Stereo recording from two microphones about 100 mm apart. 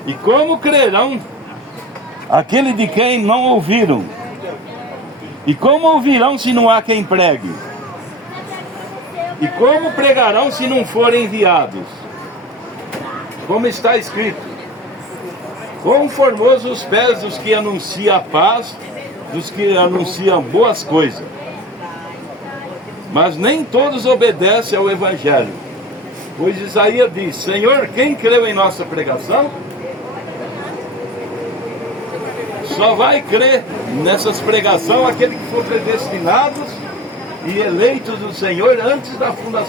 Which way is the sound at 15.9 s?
35° right (ahead or behind).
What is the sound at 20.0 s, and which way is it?
A man's voice, 55° right (ahead or behind).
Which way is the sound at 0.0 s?
50° right (ahead or behind).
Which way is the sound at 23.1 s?
45° right (ahead or behind).